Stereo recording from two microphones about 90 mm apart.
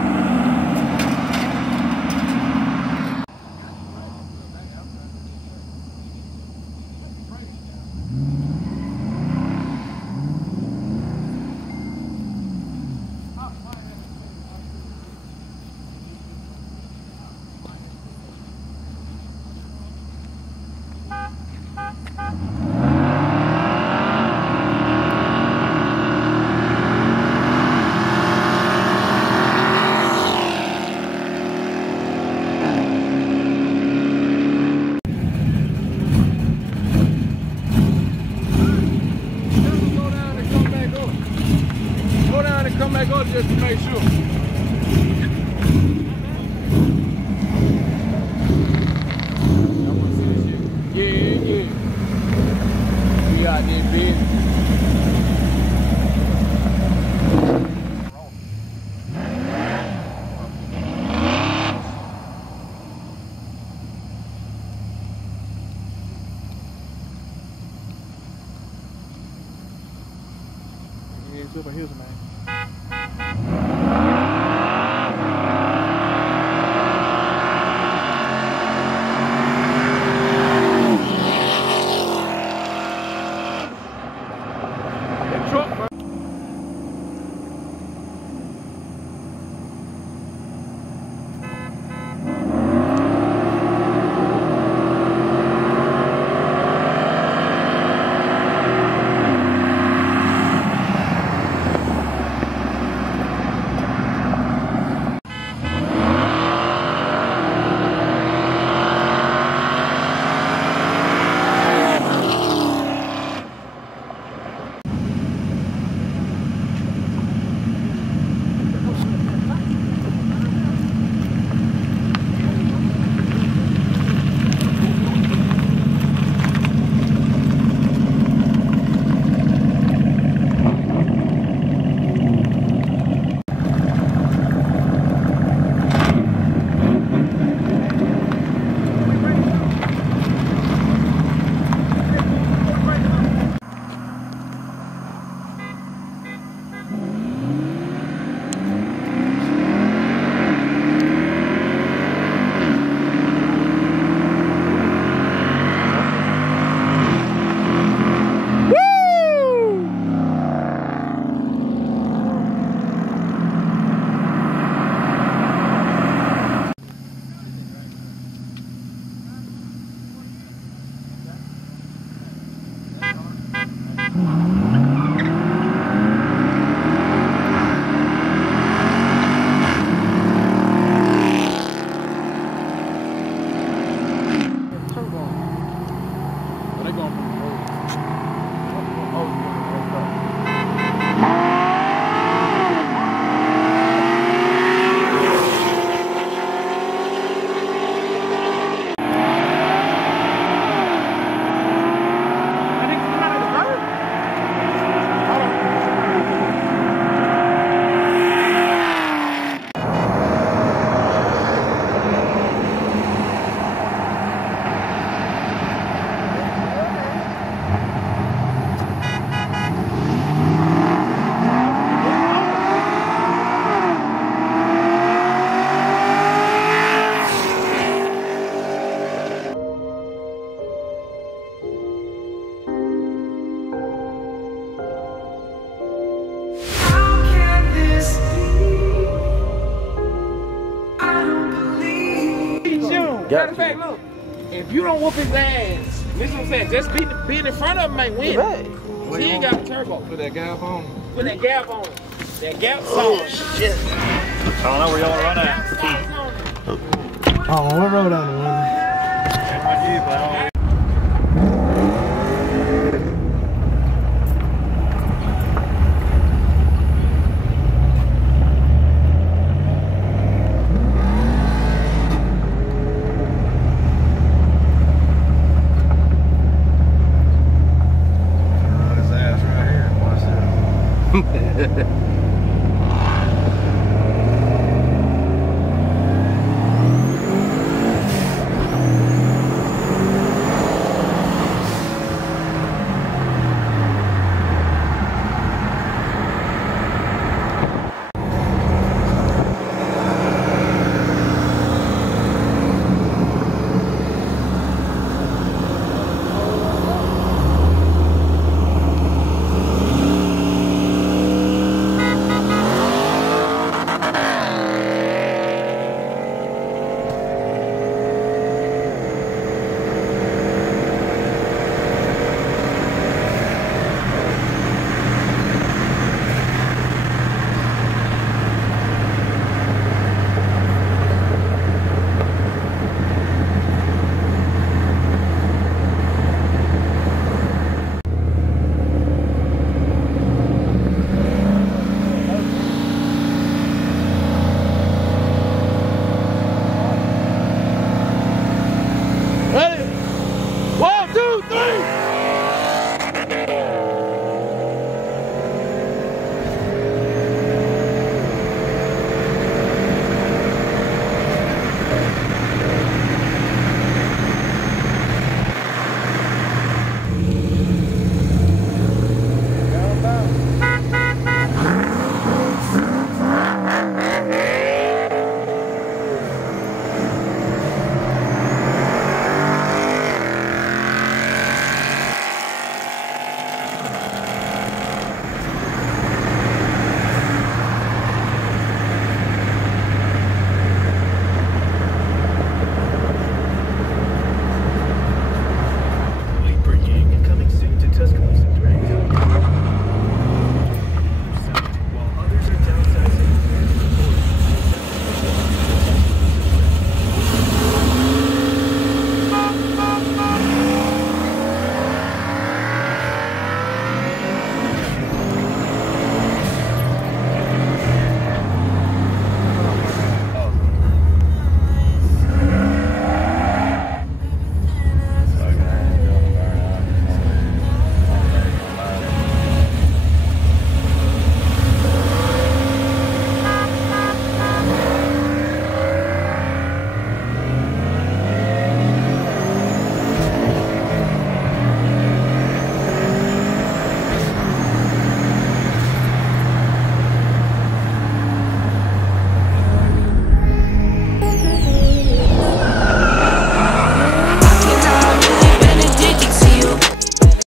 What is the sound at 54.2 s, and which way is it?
Vehicle, 30° right (ahead or behind).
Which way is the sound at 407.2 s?
30° right (ahead or behind).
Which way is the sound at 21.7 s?
10° right (ahead or behind).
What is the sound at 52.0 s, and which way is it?
Vehicle, 15° right (ahead or behind).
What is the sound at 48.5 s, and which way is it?
Vehicle, 45° left (ahead or behind).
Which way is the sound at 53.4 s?
40° left (ahead or behind).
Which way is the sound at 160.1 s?
5° right (ahead or behind).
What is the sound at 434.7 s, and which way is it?
Vehicle, 25° right (ahead or behind).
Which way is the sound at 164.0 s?
20° right (ahead or behind).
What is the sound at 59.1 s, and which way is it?
Vehicle, 5° right (ahead or behind).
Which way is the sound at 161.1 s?
40° left (ahead or behind).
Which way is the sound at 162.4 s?
30° left (ahead or behind).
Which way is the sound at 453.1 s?
Centre (ahead or behind).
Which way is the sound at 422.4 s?
25° right (ahead or behind).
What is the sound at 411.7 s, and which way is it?
Vehicle, 15° right (ahead or behind).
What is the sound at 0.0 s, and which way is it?
Vehicle, 20° right (ahead or behind).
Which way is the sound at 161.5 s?
70° left (ahead or behind).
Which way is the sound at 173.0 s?
5° right (ahead or behind).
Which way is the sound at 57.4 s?
5° left (ahead or behind).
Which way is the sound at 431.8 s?
25° right (ahead or behind).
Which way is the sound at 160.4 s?
10° left (ahead or behind).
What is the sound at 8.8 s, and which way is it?
Vehicle, centre (ahead or behind).